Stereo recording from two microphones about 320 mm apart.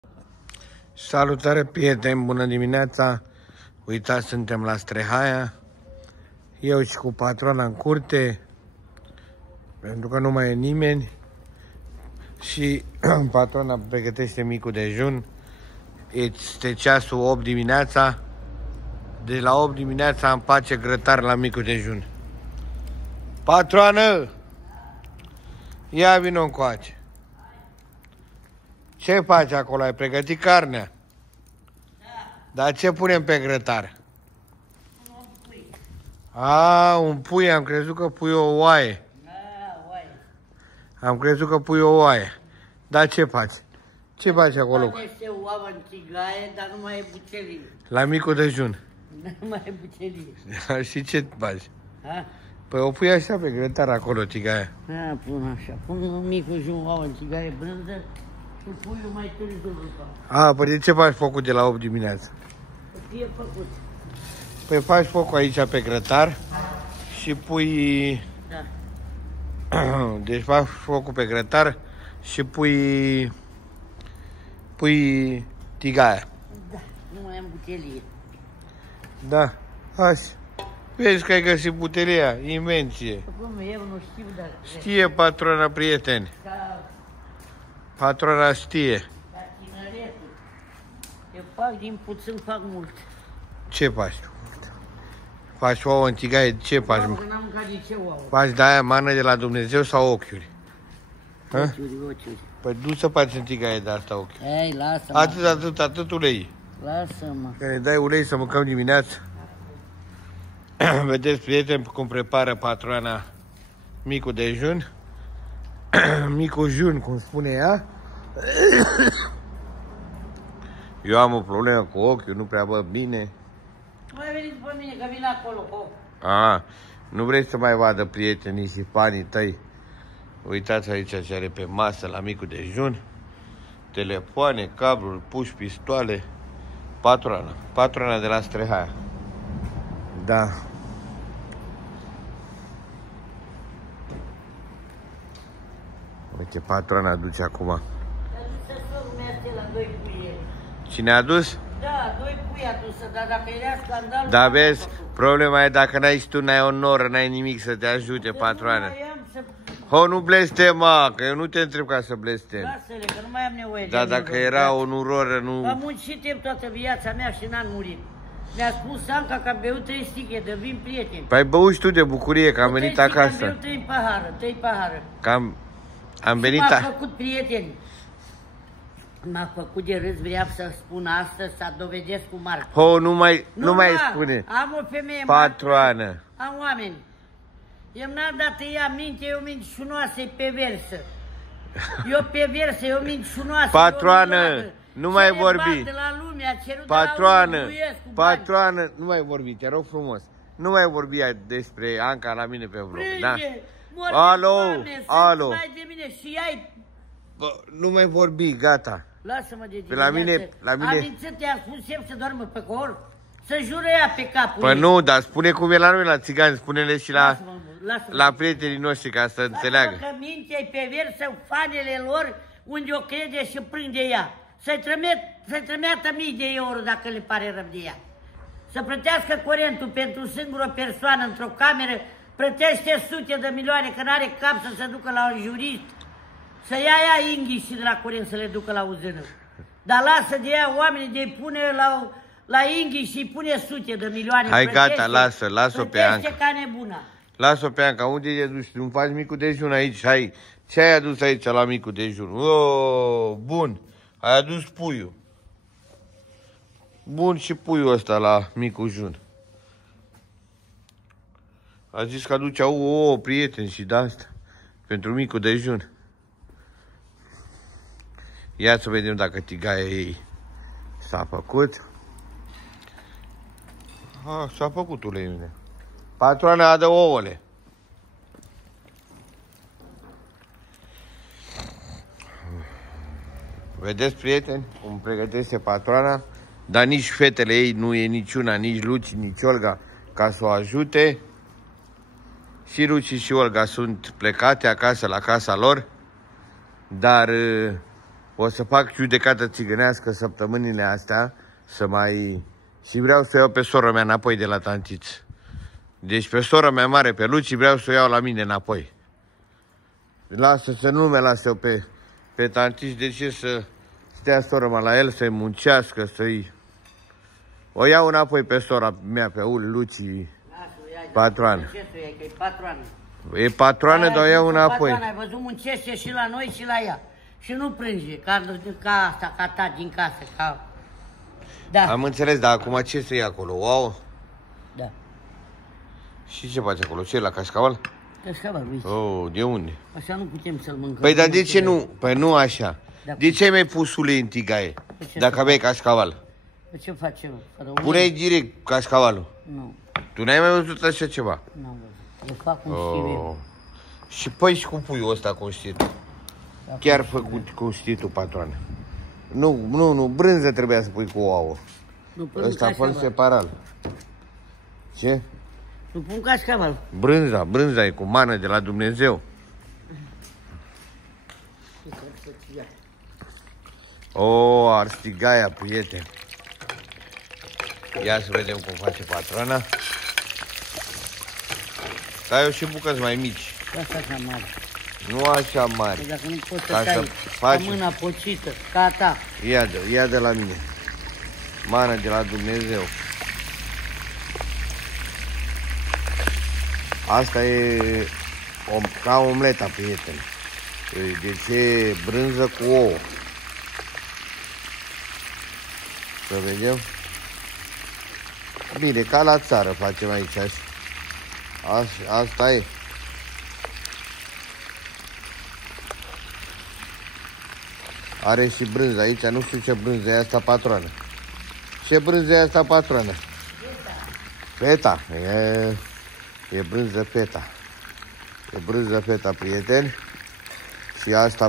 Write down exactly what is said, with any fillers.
Salutare prieteni, bună dimineața! Uitați, suntem la Strehaia, eu și cu patrona în curte, pentru că nu mai e nimeni și patrona pregătește micul dejun. Este ceasul opt dimineața, de la opt dimineața îmi face grătar la micul dejun. Patroană! Ia vină încoace. Ce faci acolo? Ai pregătit carnea? Da. Dar ce punem pe grătar? Un pui. A, un pui, am crezut că pui o oaie. Da, oaie. Am crezut că pui o oaie. Dar ce faci? Ce faci acolo? Da, este oavă în tigaie, dar nu mai e bucelie. La micul dejun. Nu mai e bucelie. Și ce faci? Ha? Păi o pui așa pe grătar acolo, tigaia. Da, pun așa. Pun un micul dejun oavă în tigaie brânză. Și puiul mai târziu. A, păi de ce faci focul de la opt dimineața? Să fie făcut. Păi faci focul aici pe grătar și pui... Da. Deci faci focul pe grătar și pui... Pui tigaia. Da, nu mai am butelie. Da, așa. Vezi că ai găsit butelia, invenție. Cum eu nu știu, dar... Știe patrona, prieteni. Da. Patrona știe. Dar tineretul, eu fac din puțin, fac mult. Ce faci? Faci ouă în tigaie, ce faci? N-am mâncat de ce ouă. Faci de-aia mană de la Dumnezeu sau ochiuri? Ochiuri, ochiuri. Păi nu să faci în tigaie de asta ochiuri. Ei, lasă-mă. Atât, atât, atât ulei. Lasă-mă. Că ne dai ulei să mâncăm dimineața. Vedeți, prieteni, cum prepară patroana micul dejun. Micul jun, cum spune ea. Eu am o problemă cu ochiul, nu prea văd bine. Mai veniți pe mine, că vin acolo. Oh. A, nu vrei să mai vadă prietenii și fanii tăi? Uitați aici ce are pe masă la micul dejun. Telefoane, cabluri, puși, pistoale. Patroana, patroana de la Strehaia. Da. Uite, patrona aduce acum. Cine a adus? Da, doi pui adusă, dar dacă era scandalul... Da, vezi, problema e dacă n-ai și tu, n-ai o noră, n-ai nimic să te ajute, patroană. Să... Ho, nu blestema, că eu nu te întreb ca să blestem. Lasă-le, că nu mai am nevoie. Da, dacă era o nuroră, nu... Am muncit eu toată viața mea și n-am murit. Mi-a spus Anca că am beut trei sticle de vin, prieteni. Păi băuși tu de bucurie, că am venit acasă. Am beut trei pahară, trei pahară. Cam... Am venit... M-a făcut, prieteni. M-a făcut de râs, vreau să spun astăzi, să dovedesc cu Marc. Ho, nu mai, nu, nu mai spune. Am o femeie, patroană. Marc, am oameni. Eu n-am dat ea minte, eu minciunoasă, e perversă. Eu perversă, eu minciunoasă. Patroană, nu mai vorbi. Patroană, patroană, nu mai vorbi, te rog frumos. Nu mai vorbi despre Anca la mine pe vlog, da? Alo, alo. De mine și ai... Bă, nu mai vorbi, gata. Lasă-mă de dimineață. La mine, la mine... Amință, te-am spus eu să doarmă pe cor? Să jură ea pe capul. Păi nu, dar spune cum e la noi, la țigani, spune-le și la, la prietenii noștri, ca să înțeleagă. Că mintea-i perversă, fanele lor, unde o crede și prinde ea. Să-i trămeată mii de euro dacă le pare rău de ea. Să plătească curentul pentru o singură persoană într-o cameră, plătește sute de milioane, că n-are cap să se ducă la un jurist, să ia ea inghiși de la curent să le ducă la uzină. Dar lasă de ea oamenii de-i pune la, la inghiși și îi pune sute de milioane. Hai gata, lasă, lasă-o pe Anca. Ca nebuna. Lasă-o pe Anca, unde te duci? Nu faci micul dejun aici, hai. Ce ai adus aici la micul dejun? Oh, bun, ai adus puiul. Bun și puiul ăsta la micul jun. A zis că aduce ouă, prieteni și de asta. Pentru micul dejun. Ia să vedem dacă tigaia ei s-a făcut. Ah, s-a făcut uleiule. Patroana adă ouăle. Vedeți, prieteni, cum pregătește patroana, dar nici fetele ei nu e niciuna, nici Luci, nici Olga, ca să o ajute. Și Luci și Olga sunt plecate acasă la casa lor, dar o să fac judecată țigănească săptămânile astea, să mai... și vreau să o iau pe sora mea înapoi de la tantiță. Deci pe sora mea mare, pe Luci, vreau să o iau la mine înapoi. Lasă să nu me las eu pe, pe tantici, de ce să stea sora mea la el, să-i muncească, să-i... O iau înapoi pe sora mea, pe Luci, patroană. Ce să iei, că e patroană. E patroană, dar o iau înapoi. Patroană, ai văzut, muncește și la noi și la ea. Și nu plânge, ca, ca asta, ca ta din casă, ca... Da. Am înțeles, dar acum ce să iei acolo? Wow! Da. Și ce faci acolo? Ce e la cașcaval? Cașcaval, uite. Oh, de unde? Așa nu putem să-l mâncăm. Păi, dar de ce nu? Păi nu așa. Da. De ce ai mai pus ulei în tigaie? Dacă aveai cașcaval? De ce facem? Puneai direct cașcavalul? Nu. Tu n-ai mai văzut așa ceva? Nu am văzut. Eu fac cum oh. știu eu. Și păi și cu puiul ăsta, cum știi tu? Da, chiar făcut cum știi tu, patroană. Nu, nu, nu, brânză trebuia să pui cu ouă. Ăsta fă separat. Ce? Nu pun cașcaval. Brânza, brânza e cu mană de la Dumnezeu. O, ars tigaia, prieteni. Ia să vedem cum face patroana. Ca eu și bucăți mai mici. Asta așa mare. Nu așa mari. Dacă nu poți să stai faci... ca mâna pocită, ca a ta. Ia de, ia de la mine. Mană de la Dumnezeu. Asta e om, ca omleta, prieteni. Deci e brânză cu ouă. Să vedem. Bine, ca la țară facem aici. Asta, asta e. Are și brânză aici, nu știu ce brânză e asta, patroană. Ce brânză e asta, patroană? Feta. Feta. E, e brânză feta. E brânză feta, prieteni. Și asta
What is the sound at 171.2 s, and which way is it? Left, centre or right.
Speech, centre.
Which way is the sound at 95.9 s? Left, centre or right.
Centre.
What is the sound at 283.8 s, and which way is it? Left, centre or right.
A man's voice, centre.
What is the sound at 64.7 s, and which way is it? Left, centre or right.
Speech, centre.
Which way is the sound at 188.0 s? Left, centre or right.
Centre.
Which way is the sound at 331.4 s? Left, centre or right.
Centre.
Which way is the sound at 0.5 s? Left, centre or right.
Centre.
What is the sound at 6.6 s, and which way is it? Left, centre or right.
A man's voice, centre.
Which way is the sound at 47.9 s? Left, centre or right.
Centre.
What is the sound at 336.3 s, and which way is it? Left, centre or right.
Speech, centre.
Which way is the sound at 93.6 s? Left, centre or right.
Centre.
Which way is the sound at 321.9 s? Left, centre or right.
Centre.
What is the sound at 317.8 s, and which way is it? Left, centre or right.
A man's voice, centre.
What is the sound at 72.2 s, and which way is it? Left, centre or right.
Speech, centre.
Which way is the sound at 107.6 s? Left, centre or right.
Centre.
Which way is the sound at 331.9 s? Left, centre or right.
Centre.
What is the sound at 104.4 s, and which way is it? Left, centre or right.
Speech, centre.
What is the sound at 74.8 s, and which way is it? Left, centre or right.
Speech, centre.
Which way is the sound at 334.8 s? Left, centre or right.
Centre.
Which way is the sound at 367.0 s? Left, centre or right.
Centre.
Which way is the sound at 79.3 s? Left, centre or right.
Centre.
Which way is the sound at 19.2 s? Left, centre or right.
Centre.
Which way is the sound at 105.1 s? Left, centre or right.
Centre.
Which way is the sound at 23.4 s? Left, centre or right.
Centre.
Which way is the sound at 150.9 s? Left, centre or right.
Centre.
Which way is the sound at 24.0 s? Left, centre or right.
Centre.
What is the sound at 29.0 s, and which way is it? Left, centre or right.
Speech, centre.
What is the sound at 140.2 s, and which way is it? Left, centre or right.
Speech, centre.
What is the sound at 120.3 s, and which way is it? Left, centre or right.
Speech, centre.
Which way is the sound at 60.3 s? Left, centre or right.
Centre.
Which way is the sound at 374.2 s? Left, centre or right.
Centre.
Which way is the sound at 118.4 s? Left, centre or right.
Centre.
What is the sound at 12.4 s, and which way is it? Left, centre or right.
A man's voice, centre.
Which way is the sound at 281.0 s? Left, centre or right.
Centre.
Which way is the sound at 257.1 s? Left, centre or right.
Centre.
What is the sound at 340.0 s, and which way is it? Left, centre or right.
Speech, centre.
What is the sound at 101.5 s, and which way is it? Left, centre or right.
A man's voice, centre.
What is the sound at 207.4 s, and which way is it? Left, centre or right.
A man's voice, right.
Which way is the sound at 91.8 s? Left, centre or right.
Centre.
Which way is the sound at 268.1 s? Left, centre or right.
Centre.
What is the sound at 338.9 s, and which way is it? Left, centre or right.
Speech, centre.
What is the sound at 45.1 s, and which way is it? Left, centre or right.
Speech, centre.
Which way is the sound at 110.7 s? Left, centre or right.
Centre.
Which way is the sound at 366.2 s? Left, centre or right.
Centre.